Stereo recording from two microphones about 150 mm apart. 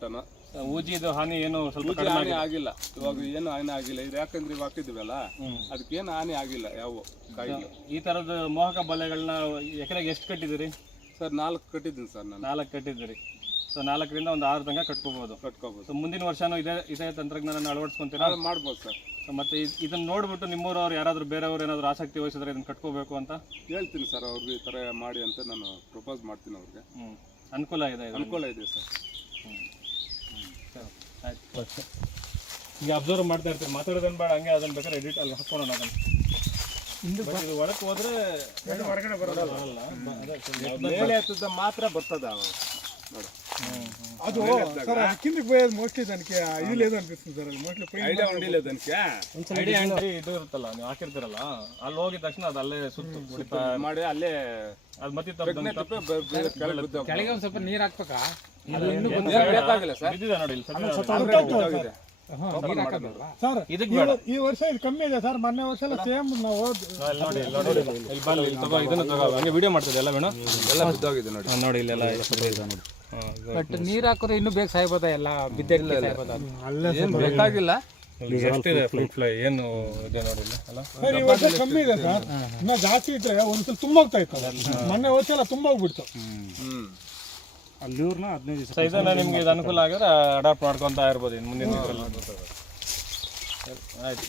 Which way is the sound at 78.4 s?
80° right.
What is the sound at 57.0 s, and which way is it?
Speech, 90° left.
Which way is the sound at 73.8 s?
25° left (ahead or behind).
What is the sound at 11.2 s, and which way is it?
Speech, centre (ahead or behind).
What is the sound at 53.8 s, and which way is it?
Speech, 5° right (ahead or behind).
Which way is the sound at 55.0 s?
15° right (ahead or behind).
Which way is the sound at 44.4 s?
90° right.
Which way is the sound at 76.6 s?
20° left (ahead or behind).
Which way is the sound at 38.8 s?
25° left (ahead or behind).